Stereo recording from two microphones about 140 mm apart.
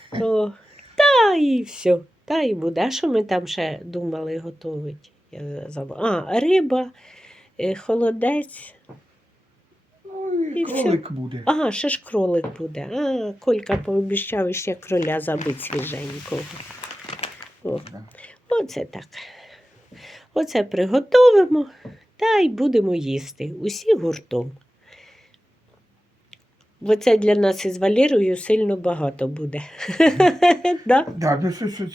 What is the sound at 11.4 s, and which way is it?
Speech, 5° left (ahead or behind).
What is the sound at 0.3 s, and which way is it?
Speech, 5° left (ahead or behind).